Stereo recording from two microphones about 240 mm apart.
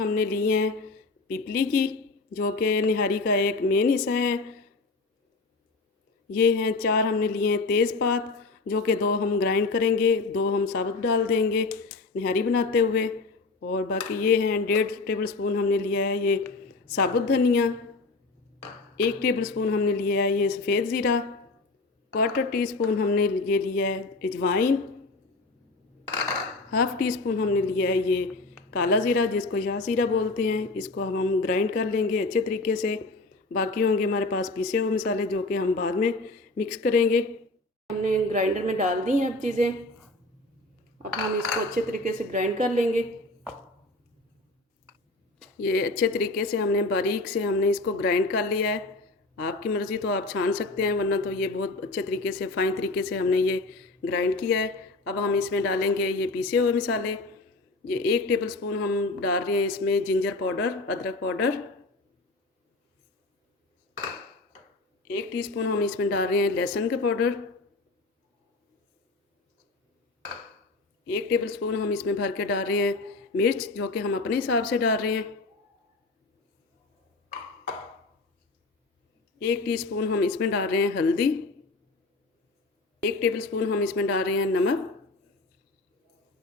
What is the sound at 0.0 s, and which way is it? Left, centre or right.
Speech, left.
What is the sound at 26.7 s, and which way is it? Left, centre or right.
A woman's voice, left.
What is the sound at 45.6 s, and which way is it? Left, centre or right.
Speech, left.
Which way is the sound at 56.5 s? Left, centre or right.
Left.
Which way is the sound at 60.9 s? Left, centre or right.
Left.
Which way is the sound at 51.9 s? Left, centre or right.
Left.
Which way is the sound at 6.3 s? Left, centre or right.
Left.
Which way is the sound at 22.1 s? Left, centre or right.
Left.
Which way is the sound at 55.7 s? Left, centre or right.
Left.